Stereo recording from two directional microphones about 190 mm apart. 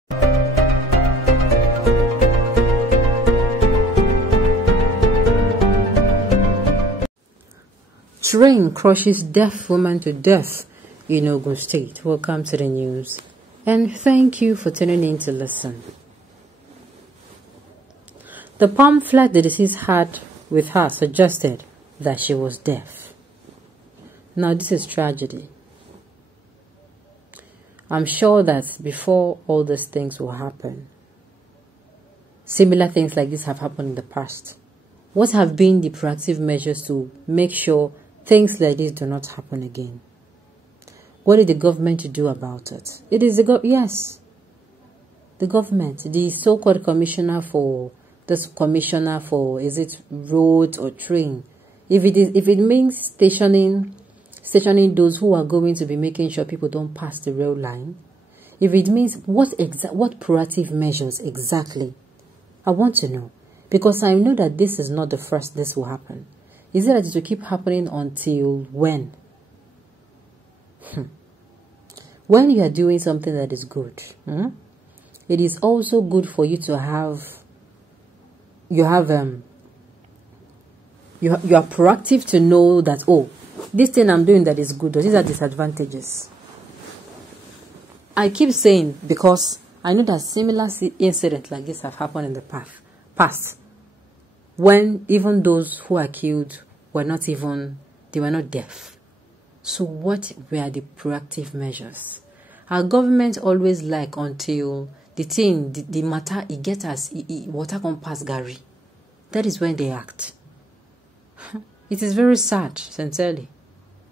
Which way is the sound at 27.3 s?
10° right (ahead or behind).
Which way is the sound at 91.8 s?
10° left (ahead or behind).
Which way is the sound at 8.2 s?
15° right (ahead or behind).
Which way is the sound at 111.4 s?
5° right (ahead or behind).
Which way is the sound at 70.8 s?
10° right (ahead or behind).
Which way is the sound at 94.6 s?
10° right (ahead or behind).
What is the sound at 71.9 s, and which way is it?
A woman's voice, 15° right (ahead or behind).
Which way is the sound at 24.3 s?
10° right (ahead or behind).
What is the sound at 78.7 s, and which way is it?
A woman's voice, 15° right (ahead or behind).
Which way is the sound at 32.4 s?
10° right (ahead or behind).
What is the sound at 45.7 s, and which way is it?
A woman's voice, 10° right (ahead or behind).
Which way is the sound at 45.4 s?
10° right (ahead or behind).